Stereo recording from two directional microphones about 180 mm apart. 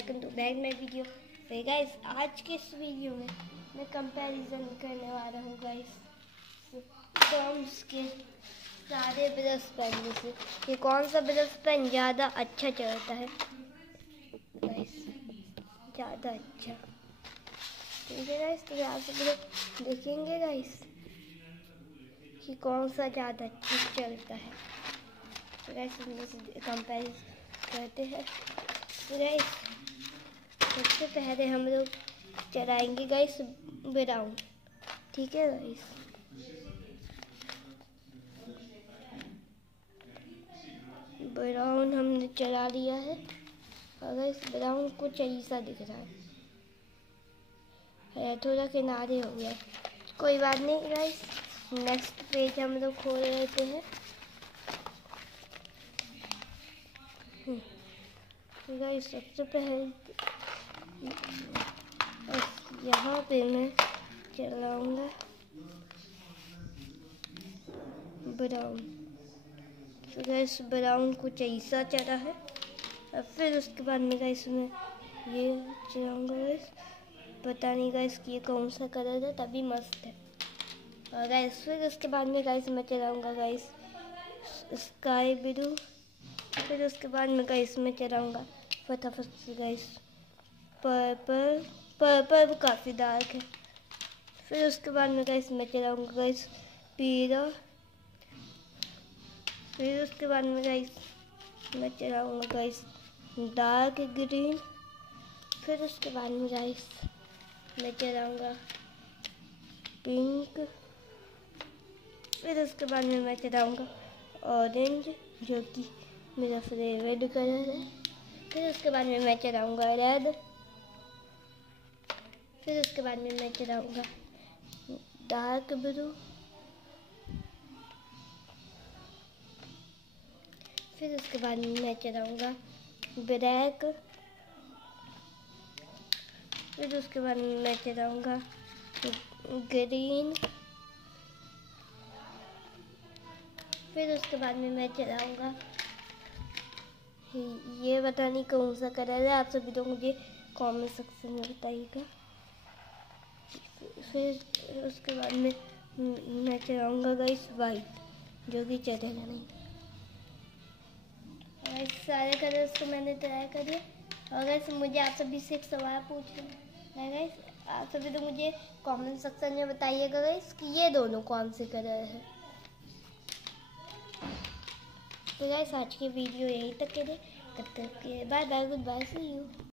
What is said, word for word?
Welcome to back my video. तो guys आज के इस वीडियो में मैं कंपैरिजन करने वाला हूँ गाइस डॉम्स के सारे ब्रश पेन में से ये कौन सा ब्रश पेन ज़्यादा अच्छा चलता है गाइस, ज़्यादा अच्छा। ठीक है गाइस, तो यहाँ से लोग देखेंगे गाइस कि कौन सा ज़्यादा अच्छा चलता है। तो गाइस इनमें से कंपैरिजन करते हैं। तो गाइस सबसे पहले हम लोग चलाएंगे गाइस ब्राउन। ठीक है गाइस, ब्राउन हमने चला लिया है और गाइस ब्राउन कुछ ऐसा दिख रहा है, थोड़ा किनारे हो गया, कोई बात नहीं गाइस। नेक्स्ट पेज हम लोग खोल लेते हैं। गाइस सबसे पहले यहाँ पे मैं चलाऊंगा ब्राउन। तो गाइस ब्राउन कुछ ऐसा चला है और फिर उसके बाद में गाइस मैं ये चलाऊंगा गाइस, पता नहीं गाइस कि ये कौन सा कलर है, तभी मस्त है। और गाइस फिर उसके बाद में गाइस मैं चलाऊंगा गाइस स्काई ब्लू। फिर उसके बाद में गाइस मैं चलाऊंगा फटाफट से गाइस पर्पल। पर्पल काफ़ी डार्क है। फिर उसके बाद में गाइस मैं चलाऊंगा गाइस पीला। फिर उसके बाद में गाइस मैं चलाऊंगा गाइस डार्क ग्रीन। फिर उसके बाद में गाइस मैं चलाऊंगा पिंक। फिर उसके बाद में मैं चलाऊंगा ऑरेंज जो कि मेरा फेवरेट कलर है। फिर उसके बाद में मैं चलाऊंगा रेड। फिर उसके बाद में मैं चलाऊंगा डार्क ब्लू। फिर उसके बाद में मैं चलाऊंगा ब्लैक। फिर उसके बाद में मैं चलाऊंगा ग्रीन। फिर उसके बाद में मैं चलाऊंगा ये पता नहीं कौन सा कलर है, आप सभी लोग मुझे कमेंट सेक्शन में बताइएगा। फिर उसके बाद में मैं चलाऊंगा गाइस वाइट जो कि चलेगा नहीं। गाइस सारे कलर्स को मैंने ट्राई कर दिया। और गाइस मुझे आप सभी से एक सवाल पूछना है गाइस, आप सभी लोग मुझे कमेंट सेक्शन में बताइएगा गाइस कि ये दोनों कौन से कलर है। तो गाइस आज की वीडियो यहीं तक के लिए, तब तक के bye bye, good bye, C you.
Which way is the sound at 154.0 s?
30° left (ahead or behind).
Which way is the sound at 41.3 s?
55° left (ahead or behind).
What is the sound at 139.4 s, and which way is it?
Speech, 45° left (ahead or behind).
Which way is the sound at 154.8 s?
50° left (ahead or behind).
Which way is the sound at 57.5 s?
30° left (ahead or behind).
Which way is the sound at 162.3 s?
60° left (ahead or behind).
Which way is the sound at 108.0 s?
55° left (ahead or behind).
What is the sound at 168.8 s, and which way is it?
A woman's voice, 20° left (ahead or behind).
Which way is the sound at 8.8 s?
60° left (ahead or behind).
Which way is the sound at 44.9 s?
30° left (ahead or behind).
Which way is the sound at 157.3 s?
30° left (ahead or behind).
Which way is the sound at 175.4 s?
25° left (ahead or behind).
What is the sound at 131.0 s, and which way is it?
Speech, 50° left (ahead or behind).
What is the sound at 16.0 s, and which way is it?
Speech, 15° left (ahead or behind).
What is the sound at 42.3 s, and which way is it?
A child's voice, 35° left (ahead or behind).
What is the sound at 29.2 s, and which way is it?
A woman's voice, 35° left (ahead or behind).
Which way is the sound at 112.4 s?
55° left (ahead or behind).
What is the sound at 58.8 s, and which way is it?
A woman's voice, 30° left (ahead or behind).